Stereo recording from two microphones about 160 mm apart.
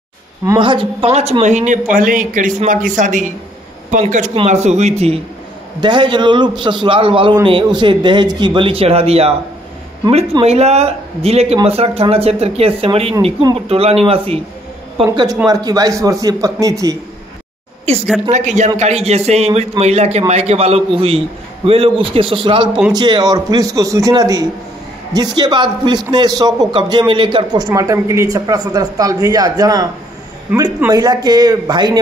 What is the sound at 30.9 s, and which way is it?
A man's voice, 25° right (ahead or behind).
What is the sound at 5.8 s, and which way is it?
A man's voice, 30° right (ahead or behind).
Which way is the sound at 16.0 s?
20° right (ahead or behind).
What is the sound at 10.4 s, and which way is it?
Speech, 40° right (ahead or behind).